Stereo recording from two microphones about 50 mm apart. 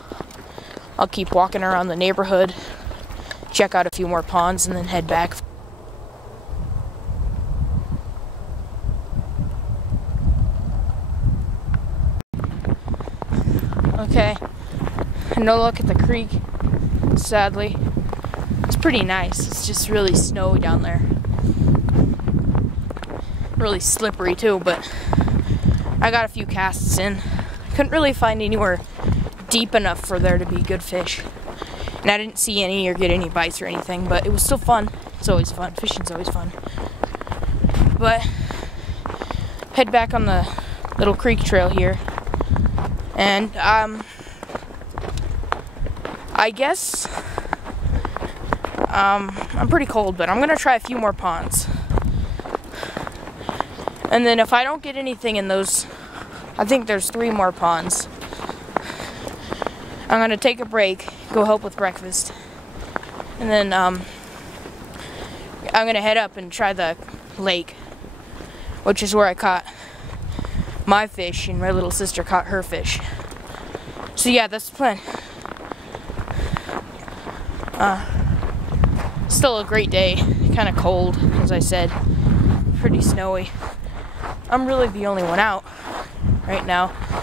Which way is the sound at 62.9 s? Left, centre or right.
Centre.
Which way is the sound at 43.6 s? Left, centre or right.
Centre.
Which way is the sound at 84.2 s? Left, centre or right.
Centre.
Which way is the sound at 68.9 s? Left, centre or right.
Centre.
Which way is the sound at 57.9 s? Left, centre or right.
Centre.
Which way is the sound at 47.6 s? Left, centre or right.
Right.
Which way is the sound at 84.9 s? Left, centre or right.
Centre.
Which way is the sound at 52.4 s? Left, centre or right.
Centre.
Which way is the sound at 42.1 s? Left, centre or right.
Right.